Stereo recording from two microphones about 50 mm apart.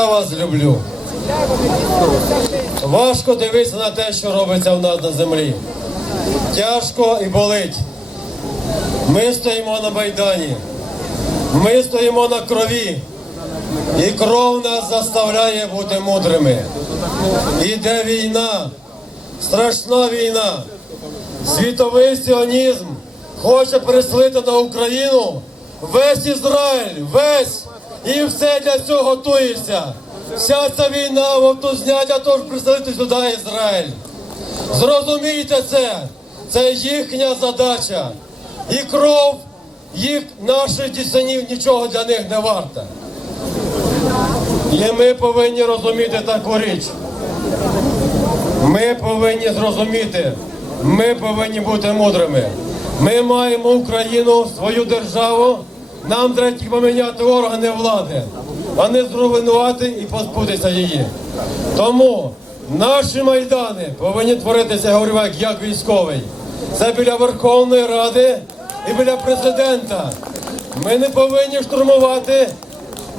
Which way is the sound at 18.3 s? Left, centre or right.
Centre.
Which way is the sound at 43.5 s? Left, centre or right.
Centre.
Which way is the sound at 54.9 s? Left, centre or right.
Centre.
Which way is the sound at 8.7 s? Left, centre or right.
Centre.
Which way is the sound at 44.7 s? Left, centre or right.
Centre.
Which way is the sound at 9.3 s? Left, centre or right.
Centre.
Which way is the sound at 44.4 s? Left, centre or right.
Centre.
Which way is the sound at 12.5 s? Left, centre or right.
Centre.